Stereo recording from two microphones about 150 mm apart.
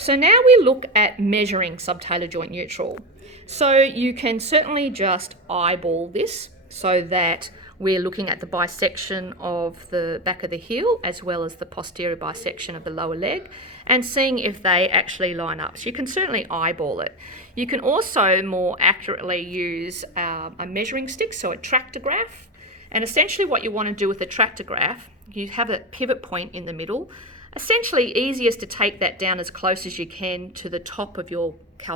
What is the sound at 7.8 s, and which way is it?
A woman's voice, 25° right (ahead or behind).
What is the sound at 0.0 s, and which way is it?
A woman's voice, 40° right (ahead or behind).